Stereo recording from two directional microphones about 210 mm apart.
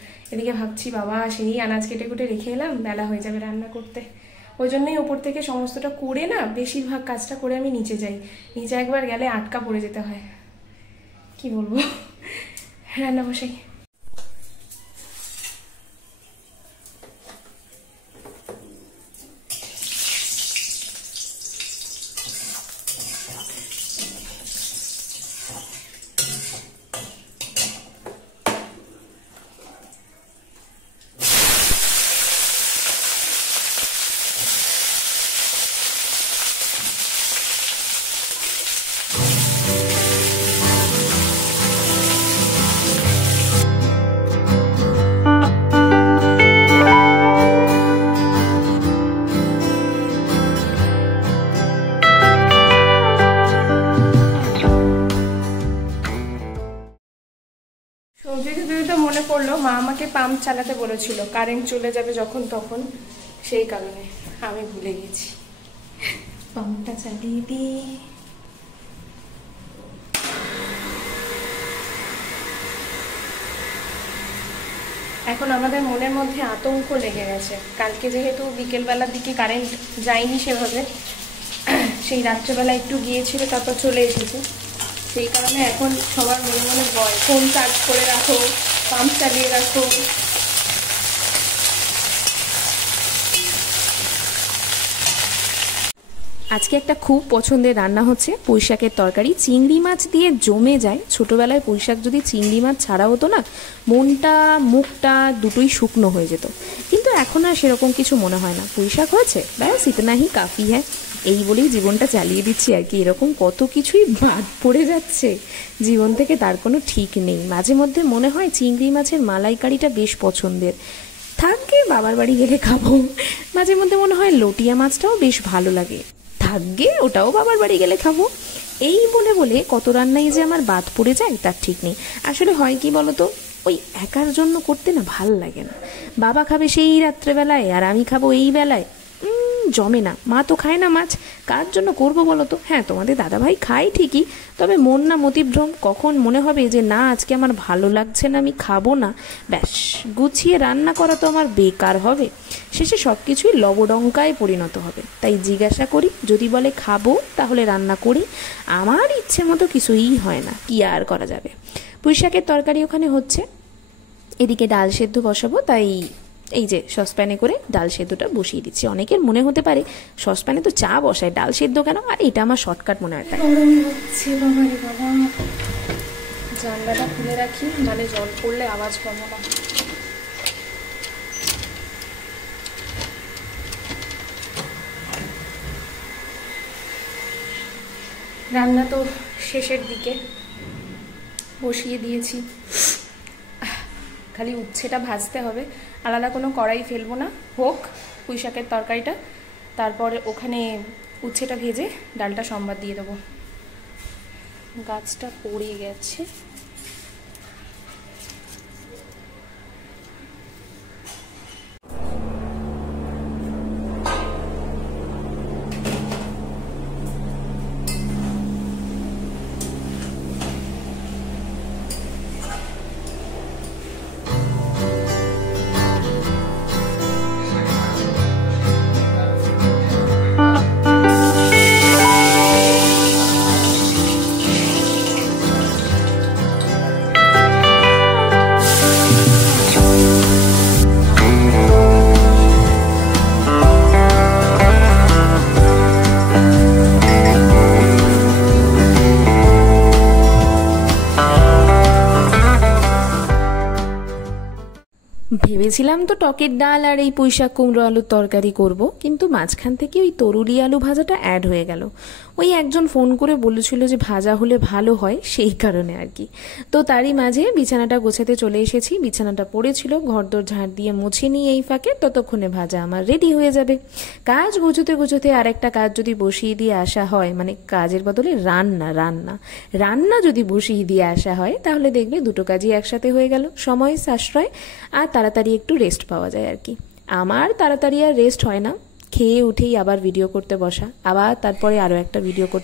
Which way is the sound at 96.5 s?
50° left (ahead or behind).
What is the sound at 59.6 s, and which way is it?
A woman's voice, 5° right (ahead or behind).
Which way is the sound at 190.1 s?
5° right (ahead or behind).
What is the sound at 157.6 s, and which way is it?
A woman's voice, 45° left (ahead or behind).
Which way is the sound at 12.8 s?
5° right (ahead or behind).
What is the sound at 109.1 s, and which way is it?
A woman's voice, 50° left (ahead or behind).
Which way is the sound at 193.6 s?
10° right (ahead or behind).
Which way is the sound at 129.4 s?
45° left (ahead or behind).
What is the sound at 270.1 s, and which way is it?
A woman's voice, 50° left (ahead or behind).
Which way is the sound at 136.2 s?
45° left (ahead or behind).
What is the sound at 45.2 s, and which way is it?
Music, centre (ahead or behind).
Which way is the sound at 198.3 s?
5° right (ahead or behind).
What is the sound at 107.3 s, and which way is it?
Speech, 40° left (ahead or behind).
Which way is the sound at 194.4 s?
5° right (ahead or behind).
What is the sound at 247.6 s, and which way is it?
Music, centre (ahead or behind).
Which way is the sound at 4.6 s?
10° right (ahead or behind).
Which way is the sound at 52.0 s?
Centre (ahead or behind).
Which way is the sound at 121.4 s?
50° left (ahead or behind).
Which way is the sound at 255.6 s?
50° left (ahead or behind).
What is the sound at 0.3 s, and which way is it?
A woman's voice, 5° right (ahead or behind).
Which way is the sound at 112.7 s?
50° left (ahead or behind).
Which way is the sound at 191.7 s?
5° right (ahead or behind).